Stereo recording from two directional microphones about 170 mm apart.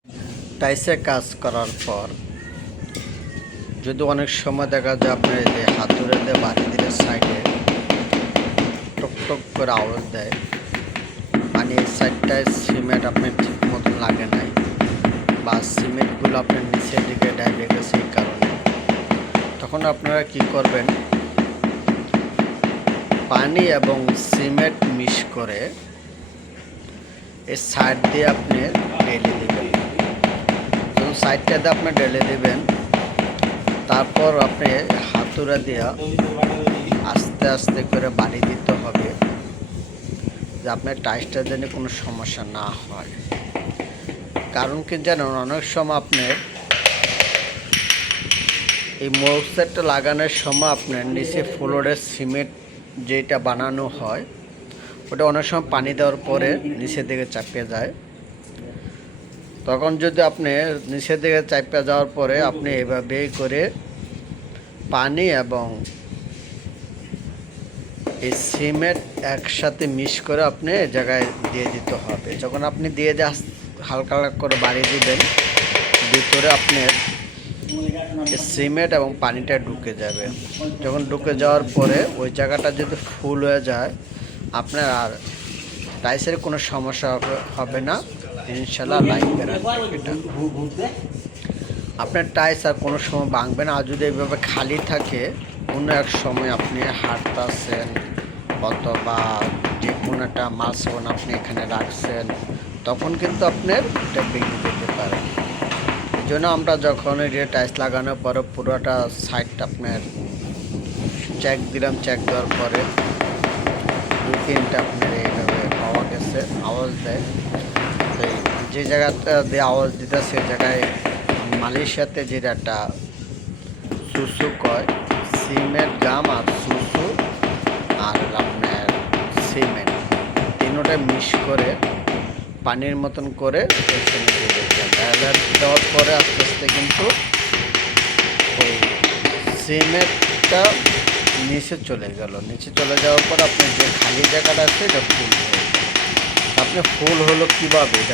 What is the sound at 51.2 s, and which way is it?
Speech, 5° left (ahead or behind).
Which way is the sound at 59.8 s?
5° left (ahead or behind).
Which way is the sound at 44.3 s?
5° left (ahead or behind).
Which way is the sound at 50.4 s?
20° right (ahead or behind).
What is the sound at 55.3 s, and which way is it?
A man's voice, 5° left (ahead or behind).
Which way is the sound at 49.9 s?
Centre (ahead or behind).